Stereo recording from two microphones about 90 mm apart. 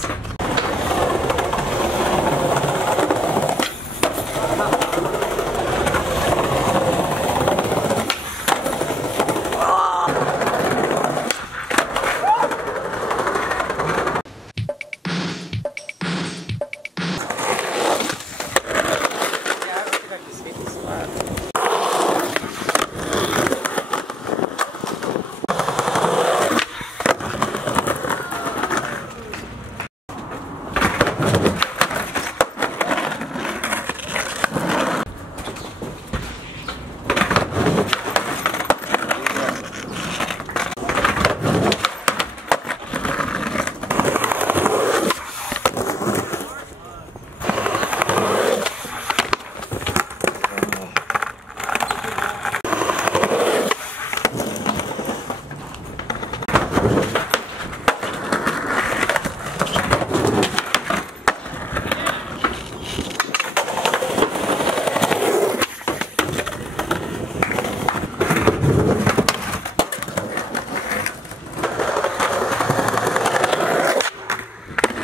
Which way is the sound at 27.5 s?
15° left (ahead or behind).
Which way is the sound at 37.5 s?
10° left (ahead or behind).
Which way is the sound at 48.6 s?
10° right (ahead or behind).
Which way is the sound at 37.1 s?
10° left (ahead or behind).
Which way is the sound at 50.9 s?
10° right (ahead or behind).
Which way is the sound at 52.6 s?
15° right (ahead or behind).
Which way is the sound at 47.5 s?
15° right (ahead or behind).